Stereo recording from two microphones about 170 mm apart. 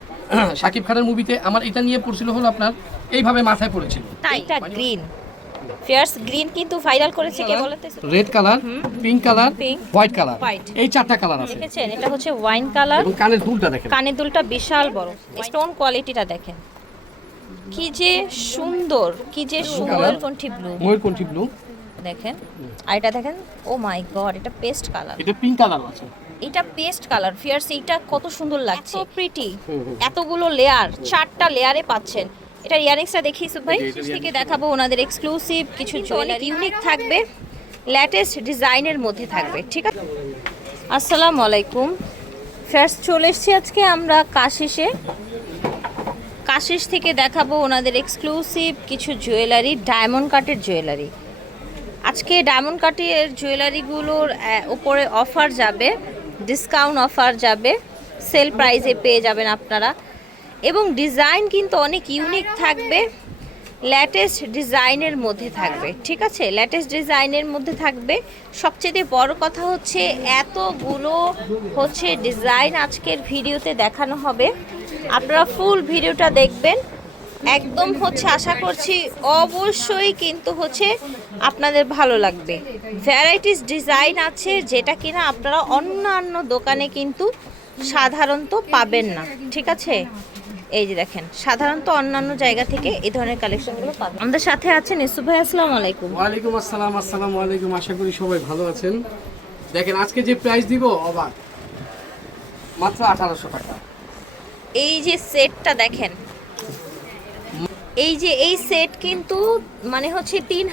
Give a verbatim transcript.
শাকিব খানের মুভিতে আমার এটা নিয়ে পড়ছিল হলো আপনার এইভাবে মাথায় পড়েছিল এটা গ্রিন ফিয়ার্স গ্রিন কিন্তু ভাইরাল করেছে কে বলতে red colour pink colour white colour এই চারটা কালার আছে দেখেছেন এটা হচ্ছে ওয়াইন কালার এবং কানের দুলটা দেখেন কানের দুলটা বিশাল বড় স্টোন কোয়ালিটিটা দেখেন কি যে সুন্দর কি যে সুন্দর কণ্ঠি ব্লু ময়ূরকণ্ঠী ব্লু দেখেন আর এটা দেখেন ও মাই গড এটা পেস্ট কালার এটা পিঙ্ক কালার আছে এটা পেস্ট কালার ফিয়ার্স এটা কত সুন্দর লাগছে এত প্রিটি এতগুলো লেয়ার চারটা লেয়ারে পাচ্ছেন এটা ইয়ারিংসটা দেখি সুব ভাই থেকে দেখাবো ওনাদের এক্সক্লুসিভ কিছু জুয়েলারি ইউনিক থাকবে লেটেস্ট ডিজাইনের মধ্যে থাকবে ঠিক আছে আসসালামু আলাইকুম ফিয়ার্স চলে এসেছি আজকে আমরা কাশিশে কাশিশ থেকে দেখাবো ওনাদের এক্সক্লুসিভ কিছু জুয়েলারি ডায়মন্ড কাটের জুয়েলারি আজকে ডায়মন্ড কাটের জুয়েলারিগুলোর উপরে অফার যাবে ডিসকাউন্ট অফার যাবে সেল প্রাইসে পেয়ে যাবেন আপনারা এবং ডিজাইন কিন্তু অনেক ইউনিক থাকবে লেটেস্ট ডিজাইনের মধ্যে থাকবে ঠিক আছে লেটেস্ট ডিজাইনের মধ্যে থাকবে সবচেয়ে বড় কথা হচ্ছে এতগুলো হচ্ছে ডিজাইন আজকের ভিডিওতে দেখানো হবে আপনারা ফুল ভিডিওটা দেখবেন একদম হচ্ছে আশা করছি অবশ্যই কিন্তু হচ্ছে আপনাদের ভালো লাগবে ভ্যারাইটিস ডিজাইন আছে যেটা কিনা আপনারা অন্যান্য দোকানে কিন্তু সাধারণত পাবেন না ঠিক আছে এই যে দেখেন সাধারণত অন্যান্য জায়গা থেকে এই ধরনের কালেকশনগুলো পাবেন আমাদের সাথে আছেন ইউসুফ ভাই আসসালামু আলাইকুম ওয়া আলাইকুম আসসালাম আসসালামু আলাইকুম আশা করি সবাই ভালো আছেন দেখেন আজকে যে প্রাইস দিব অবাক মাত্র আঠারোশো টাকা এই যে সেটটা দেখেন এই যে এই সেট কিন্তু মানে হচ্ছে তিন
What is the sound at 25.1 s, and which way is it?
Speech, 40° left (ahead or behind).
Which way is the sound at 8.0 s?
40° left (ahead or behind).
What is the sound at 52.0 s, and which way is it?
Speech, 5° left (ahead or behind).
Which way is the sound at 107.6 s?
Centre (ahead or behind).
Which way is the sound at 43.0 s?
15° left (ahead or behind).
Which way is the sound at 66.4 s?
5° left (ahead or behind).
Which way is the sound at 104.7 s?
Centre (ahead or behind).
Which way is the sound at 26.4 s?
5° right (ahead or behind).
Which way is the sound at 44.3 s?
10° left (ahead or behind).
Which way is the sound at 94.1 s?
5° left (ahead or behind).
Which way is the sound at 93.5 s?
25° left (ahead or behind).